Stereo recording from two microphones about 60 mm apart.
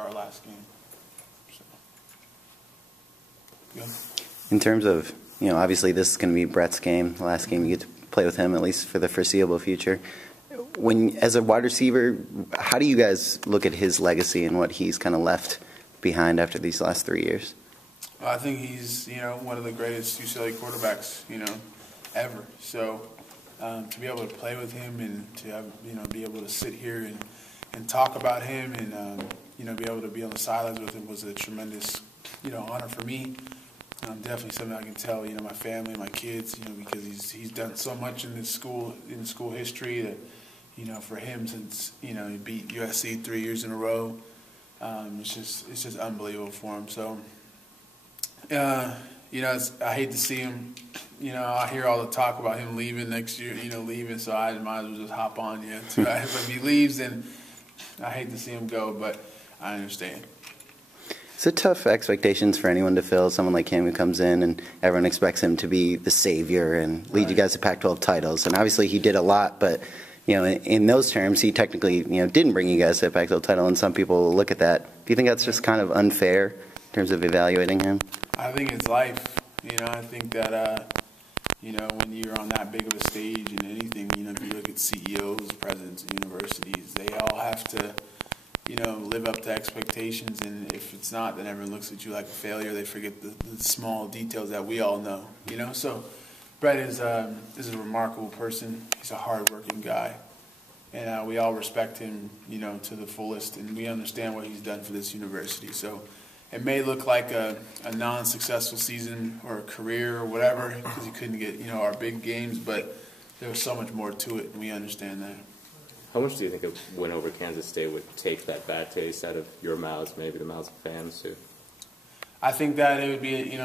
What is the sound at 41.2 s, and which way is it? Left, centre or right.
Speech, centre.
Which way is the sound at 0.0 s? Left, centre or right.
Centre.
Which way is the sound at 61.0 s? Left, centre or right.
Centre.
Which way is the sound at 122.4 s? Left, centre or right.
Centre.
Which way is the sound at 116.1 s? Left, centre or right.
Left.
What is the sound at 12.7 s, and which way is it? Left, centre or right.
Speech, centre.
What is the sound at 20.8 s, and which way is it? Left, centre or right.
Speech, centre.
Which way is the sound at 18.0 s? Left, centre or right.
Centre.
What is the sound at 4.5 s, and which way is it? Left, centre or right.
Speech, centre.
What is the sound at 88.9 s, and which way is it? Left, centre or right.
Speech, centre.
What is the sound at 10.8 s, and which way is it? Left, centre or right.
Speech, centre.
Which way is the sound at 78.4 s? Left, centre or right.
Centre.